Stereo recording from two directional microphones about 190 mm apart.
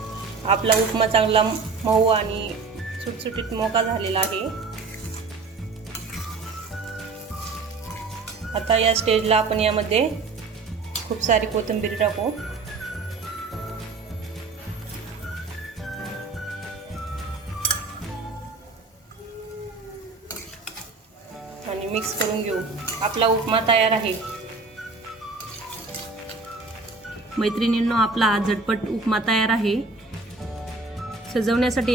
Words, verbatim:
आपला उपमा चांगला मऊ आणि सुटसुटीत मोकळा झालेला आहे। आता या स्टेजला आपण यामध्ये खूप सारी कोथिंबीर टाकू। आणि मिक्स करून घेऊ। आपला उपमा तयार आहे। मैत्रिणींनो, आपला झटपट उपमा तयार आहे। सजवण्यासाठी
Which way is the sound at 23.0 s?
30° right (ahead or behind).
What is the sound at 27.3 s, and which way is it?
Speech, centre (ahead or behind).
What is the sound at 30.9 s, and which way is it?
Music, centre (ahead or behind).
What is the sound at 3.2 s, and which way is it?
Speech, 25° right (ahead or behind).